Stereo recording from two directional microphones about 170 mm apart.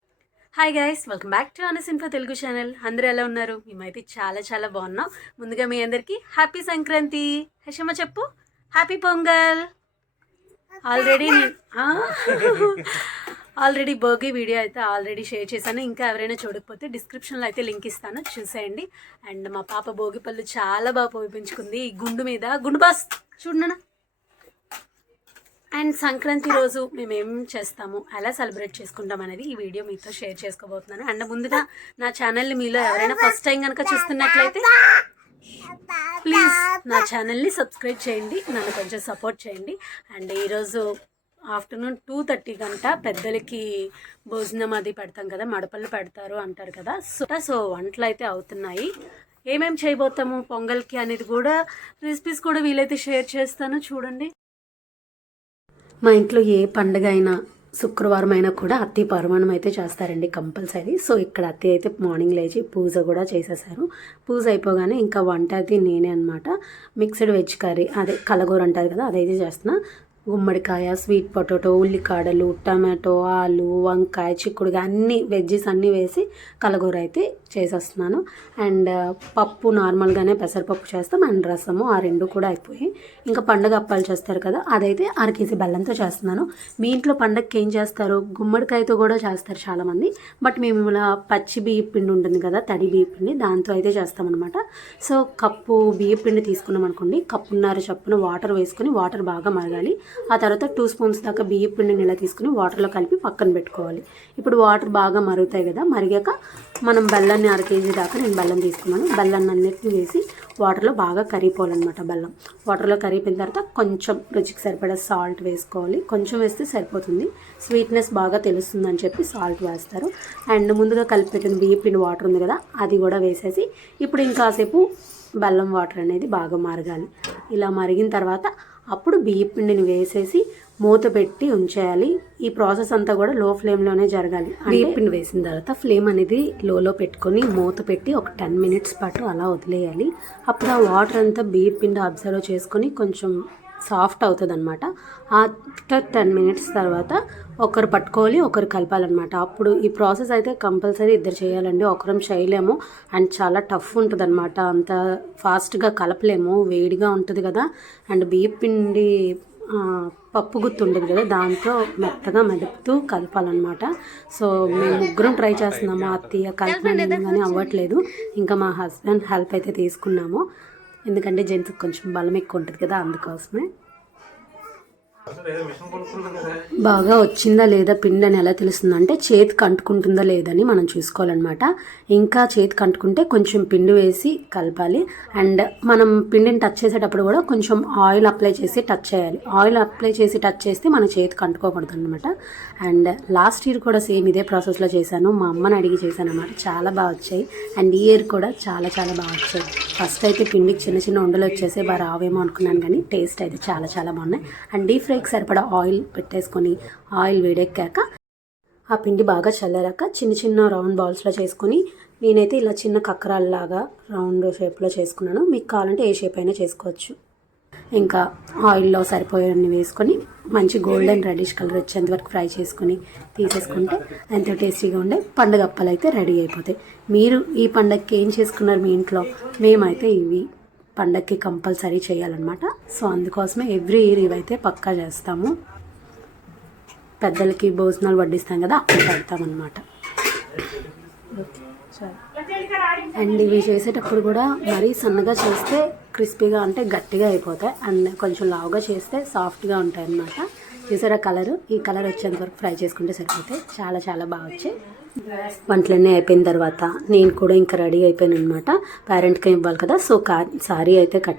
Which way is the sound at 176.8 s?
20° right (ahead or behind).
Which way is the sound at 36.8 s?
Centre (ahead or behind).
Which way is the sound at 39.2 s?
Centre (ahead or behind).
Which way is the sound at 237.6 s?
10° right (ahead or behind).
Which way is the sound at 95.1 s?
5° right (ahead or behind).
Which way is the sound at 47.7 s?
Centre (ahead or behind).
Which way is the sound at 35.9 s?
25° right (ahead or behind).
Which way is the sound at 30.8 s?
Centre (ahead or behind).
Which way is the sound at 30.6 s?
15° left (ahead or behind).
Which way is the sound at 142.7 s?
Centre (ahead or behind).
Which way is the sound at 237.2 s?
15° right (ahead or behind).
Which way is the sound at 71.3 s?
5° right (ahead or behind).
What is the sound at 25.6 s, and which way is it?
Speech, centre (ahead or behind).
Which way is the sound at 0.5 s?
Centre (ahead or behind).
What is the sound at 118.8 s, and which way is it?
A woman's voice, 15° right (ahead or behind).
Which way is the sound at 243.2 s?
15° right (ahead or behind).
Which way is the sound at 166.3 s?
10° right (ahead or behind).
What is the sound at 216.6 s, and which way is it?
Speech, 30° left (ahead or behind).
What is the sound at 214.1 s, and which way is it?
A woman's voice, 10° right (ahead or behind).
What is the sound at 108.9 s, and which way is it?
Speech, 15° right (ahead or behind).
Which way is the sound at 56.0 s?
10° right (ahead or behind).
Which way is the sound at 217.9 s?
15° right (ahead or behind).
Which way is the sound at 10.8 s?
Centre (ahead or behind).